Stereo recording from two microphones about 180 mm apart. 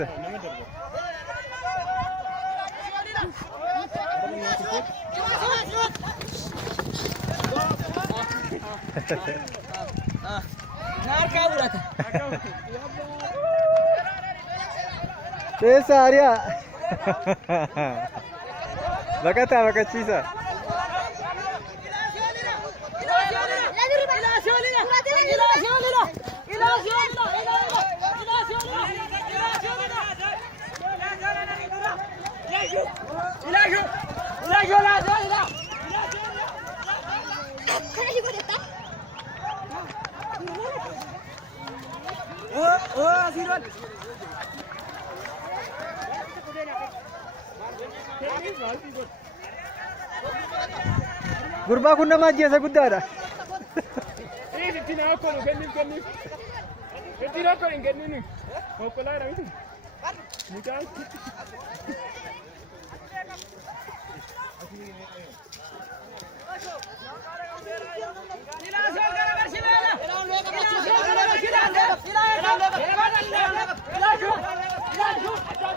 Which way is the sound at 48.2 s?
45° right (ahead or behind).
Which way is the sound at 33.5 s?
60° right (ahead or behind).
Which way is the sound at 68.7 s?
60° right (ahead or behind).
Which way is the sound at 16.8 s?
10° left (ahead or behind).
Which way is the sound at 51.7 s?
10° right (ahead or behind).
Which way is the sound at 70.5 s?
55° right (ahead or behind).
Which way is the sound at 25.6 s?
20° right (ahead or behind).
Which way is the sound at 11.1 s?
30° right (ahead or behind).